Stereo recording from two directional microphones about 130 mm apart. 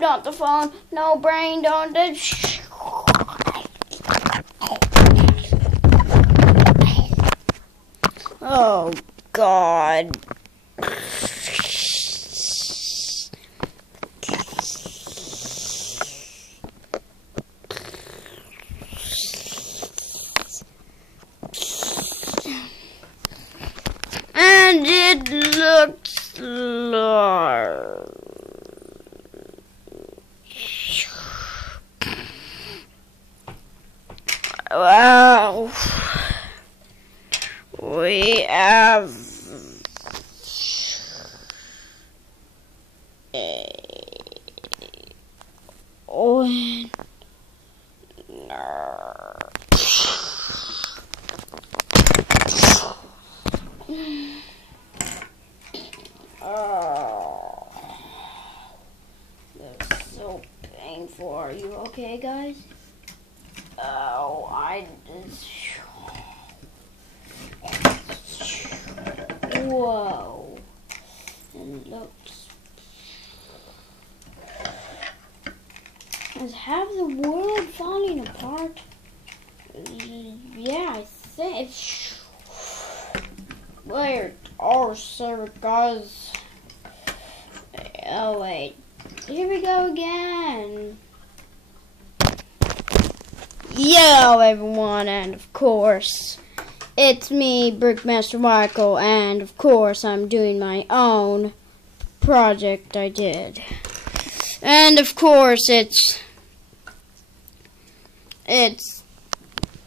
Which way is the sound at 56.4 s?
50° left (ahead or behind).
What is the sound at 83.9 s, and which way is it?
Speech, 55° left (ahead or behind).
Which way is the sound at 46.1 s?
65° left (ahead or behind).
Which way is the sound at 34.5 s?
10° right (ahead or behind).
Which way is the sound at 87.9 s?
60° left (ahead or behind).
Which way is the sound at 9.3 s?
Centre (ahead or behind).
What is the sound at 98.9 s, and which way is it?
A woman's voice, 40° left (ahead or behind).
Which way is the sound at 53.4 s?
55° left (ahead or behind).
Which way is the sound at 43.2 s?
35° right (ahead or behind).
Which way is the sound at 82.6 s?
55° left (ahead or behind).